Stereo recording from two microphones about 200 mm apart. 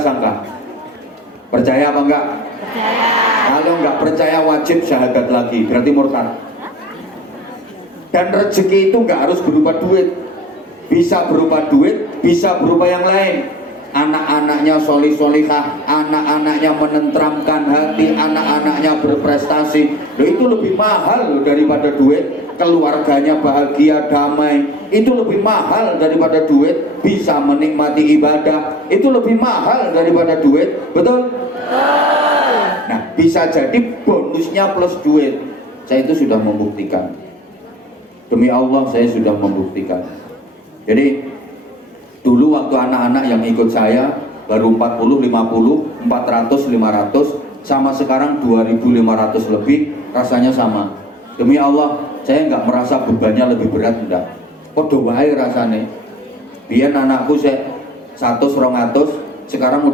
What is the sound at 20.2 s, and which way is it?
A man's voice, 45° left (ahead or behind).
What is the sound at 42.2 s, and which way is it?
A man's voice, 45° left (ahead or behind).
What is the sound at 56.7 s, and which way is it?
A man's voice, 45° left (ahead or behind).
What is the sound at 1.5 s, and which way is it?
A man's voice, 45° left (ahead or behind).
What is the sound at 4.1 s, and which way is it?
A man's voice, 45° left (ahead or behind).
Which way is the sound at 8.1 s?
45° left (ahead or behind).